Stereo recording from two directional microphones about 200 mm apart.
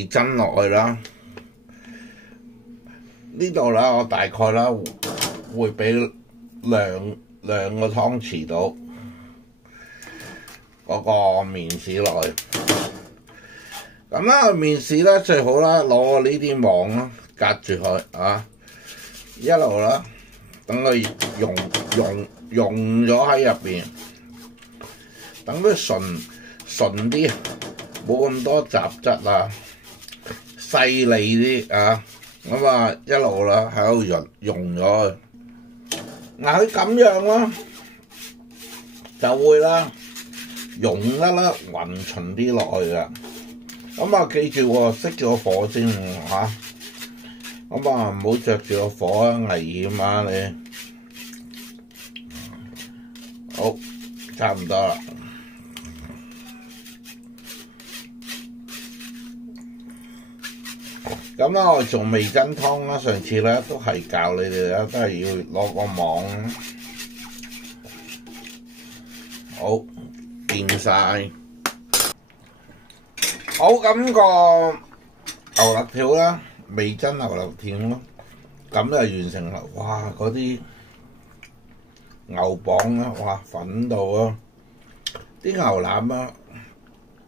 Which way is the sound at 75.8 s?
35° right (ahead or behind).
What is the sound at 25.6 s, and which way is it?
Speech, 40° right (ahead or behind).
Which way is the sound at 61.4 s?
35° right (ahead or behind).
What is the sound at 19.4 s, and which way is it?
Speech, 45° right (ahead or behind).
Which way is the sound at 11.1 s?
35° right (ahead or behind).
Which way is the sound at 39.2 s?
35° right (ahead or behind).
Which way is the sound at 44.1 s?
35° right (ahead or behind).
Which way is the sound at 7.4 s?
35° right (ahead or behind).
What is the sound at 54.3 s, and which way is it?
Speech, 40° right (ahead or behind).